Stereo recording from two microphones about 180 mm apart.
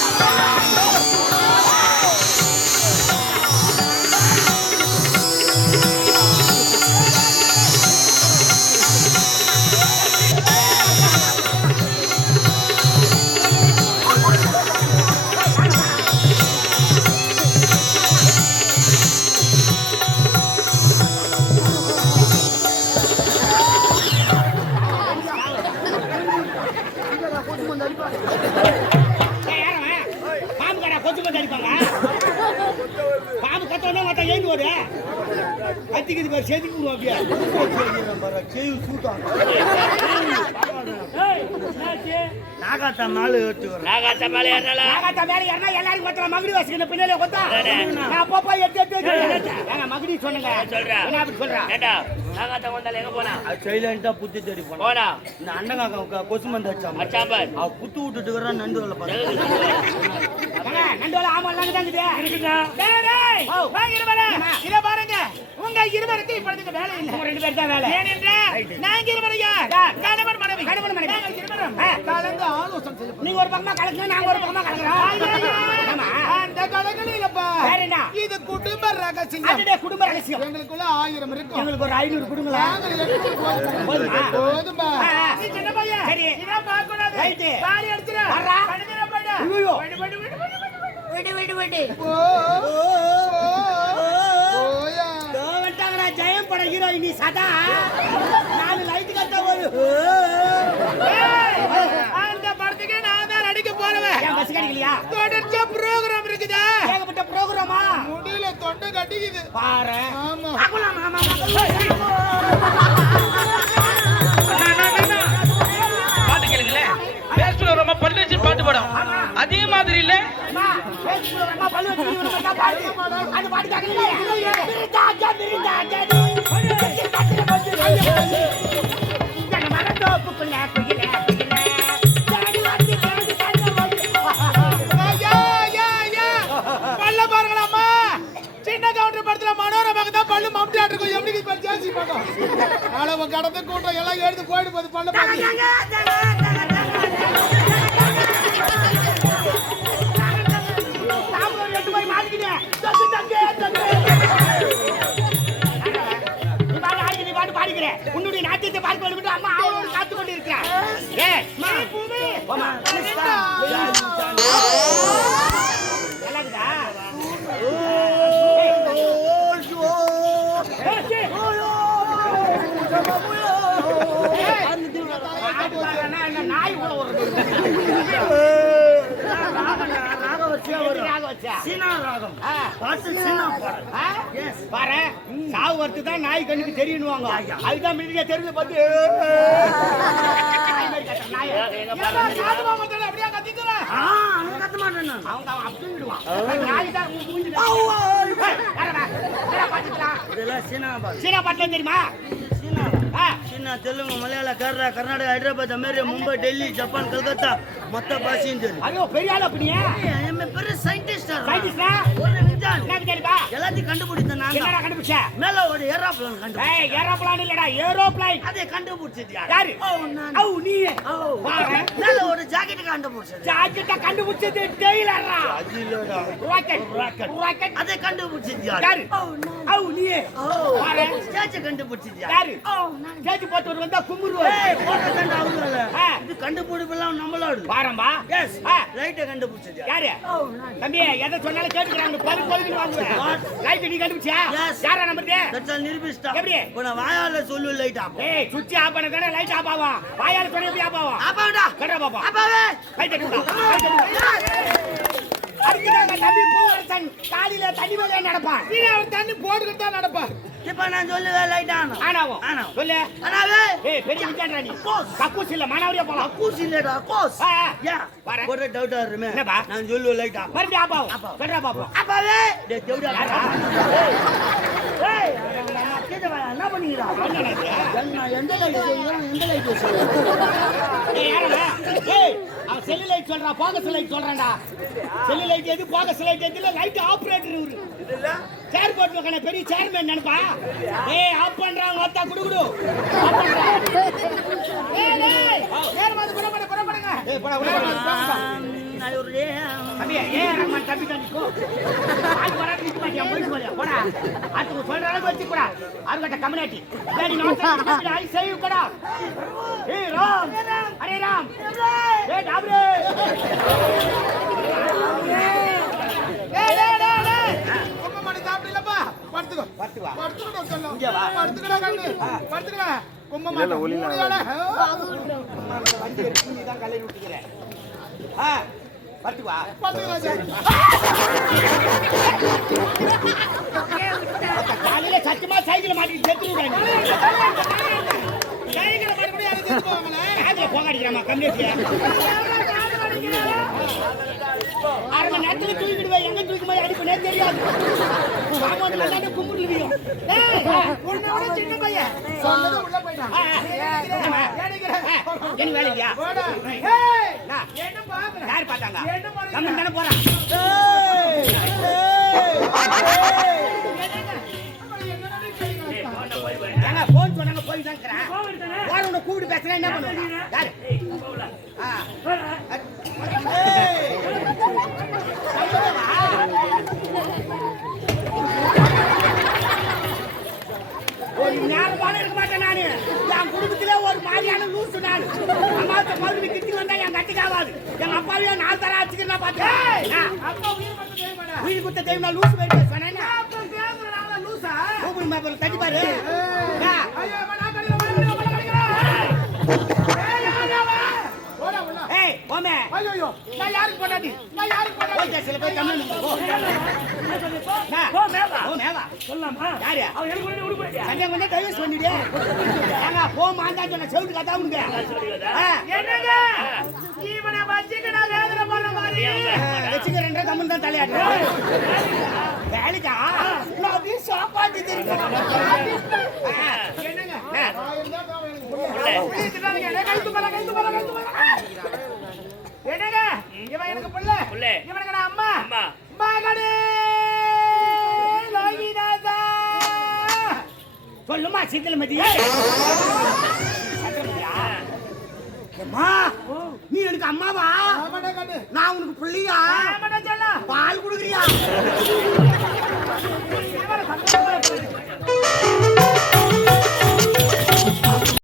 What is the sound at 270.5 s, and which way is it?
Speech, 10° left (ahead or behind).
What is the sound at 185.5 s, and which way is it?
A man's voice, 5° right (ahead or behind).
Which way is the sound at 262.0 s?
5° left (ahead or behind).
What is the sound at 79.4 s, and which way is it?
Speech, 15° left (ahead or behind).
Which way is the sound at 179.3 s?
10° right (ahead or behind).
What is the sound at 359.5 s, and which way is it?
Music, 15° left (ahead or behind).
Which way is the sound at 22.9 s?
25° left (ahead or behind).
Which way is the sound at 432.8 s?
10° left (ahead or behind).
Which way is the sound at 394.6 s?
15° left (ahead or behind).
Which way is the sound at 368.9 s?
15° left (ahead or behind).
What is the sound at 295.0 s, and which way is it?
Speech, 25° left (ahead or behind).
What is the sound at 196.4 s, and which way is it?
Speech, 5° right (ahead or behind).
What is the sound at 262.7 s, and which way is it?
Speech, 10° left (ahead or behind).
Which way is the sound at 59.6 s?
45° left (ahead or behind).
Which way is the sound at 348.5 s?
25° left (ahead or behind).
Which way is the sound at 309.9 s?
5° left (ahead or behind).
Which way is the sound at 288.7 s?
50° left (ahead or behind).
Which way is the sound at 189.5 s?
20° left (ahead or behind).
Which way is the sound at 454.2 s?
5° left (ahead or behind).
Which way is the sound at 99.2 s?
20° left (ahead or behind).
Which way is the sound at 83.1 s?
25° left (ahead or behind).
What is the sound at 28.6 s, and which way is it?
Music, 35° left (ahead or behind).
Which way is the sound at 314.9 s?
25° left (ahead or behind).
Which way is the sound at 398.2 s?
5° left (ahead or behind).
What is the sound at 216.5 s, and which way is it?
A woman's voice, 10° left (ahead or behind).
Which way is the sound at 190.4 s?
45° left (ahead or behind).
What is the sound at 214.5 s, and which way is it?
A woman's voice, 15° left (ahead or behind).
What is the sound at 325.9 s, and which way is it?
Speech, 5° left (ahead or behind).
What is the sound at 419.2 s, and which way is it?
Speech, 5° left (ahead or behind).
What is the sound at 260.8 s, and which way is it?
A man's voice, 5° right (ahead or behind).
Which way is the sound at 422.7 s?
15° left (ahead or behind).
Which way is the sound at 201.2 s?
Centre (ahead or behind).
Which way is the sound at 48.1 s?
10° left (ahead or behind).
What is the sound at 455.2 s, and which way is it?
Music, 5° left (ahead or behind).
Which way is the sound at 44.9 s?
15° left (ahead or behind).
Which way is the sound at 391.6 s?
15° left (ahead or behind).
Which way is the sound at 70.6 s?
15° left (ahead or behind).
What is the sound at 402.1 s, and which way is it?
Speech, 15° left (ahead or behind).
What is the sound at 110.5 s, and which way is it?
Speech, 10° right (ahead or behind).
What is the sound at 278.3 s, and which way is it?
Speech, 30° left (ahead or behind).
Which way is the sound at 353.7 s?
10° left (ahead or behind).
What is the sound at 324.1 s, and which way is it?
Speech, 10° right (ahead or behind).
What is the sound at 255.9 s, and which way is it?
Run, 15° left (ahead or behind).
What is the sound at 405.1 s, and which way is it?
Speech, 15° left (ahead or behind).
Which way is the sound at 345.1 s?
25° left (ahead or behind).